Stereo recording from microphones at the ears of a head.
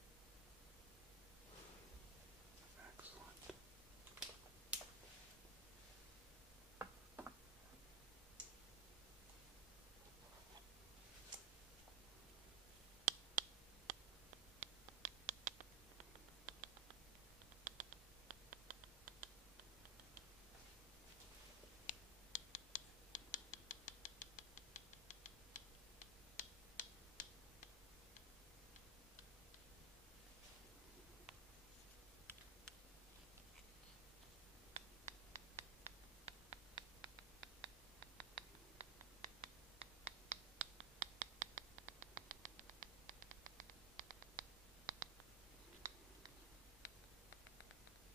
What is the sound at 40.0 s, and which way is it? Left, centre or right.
Scratch, right.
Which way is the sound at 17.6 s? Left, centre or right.
Right.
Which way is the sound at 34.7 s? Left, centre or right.
Right.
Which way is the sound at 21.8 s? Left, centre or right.
Left.